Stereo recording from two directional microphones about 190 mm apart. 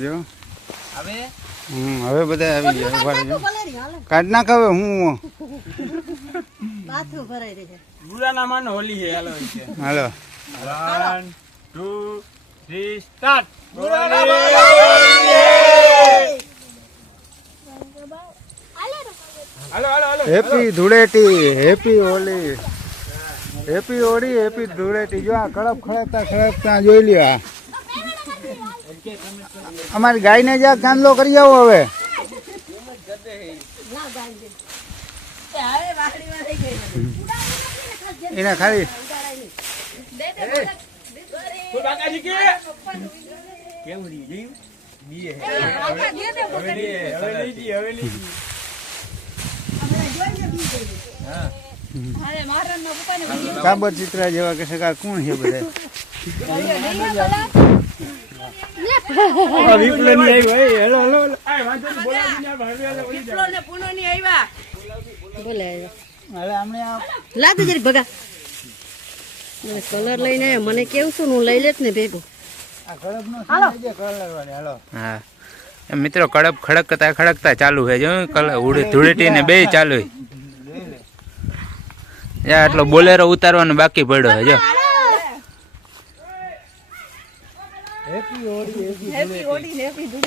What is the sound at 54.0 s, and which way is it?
Speech, 5° left (ahead or behind).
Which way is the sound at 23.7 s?
Centre (ahead or behind).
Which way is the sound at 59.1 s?
40° left (ahead or behind).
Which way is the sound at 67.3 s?
50° left (ahead or behind).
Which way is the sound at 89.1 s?
5° right (ahead or behind).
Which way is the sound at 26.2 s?
40° left (ahead or behind).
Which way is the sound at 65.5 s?
40° left (ahead or behind).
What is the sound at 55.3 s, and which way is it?
Speech, 15° right (ahead or behind).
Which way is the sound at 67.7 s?
45° left (ahead or behind).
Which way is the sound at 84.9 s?
50° right (ahead or behind).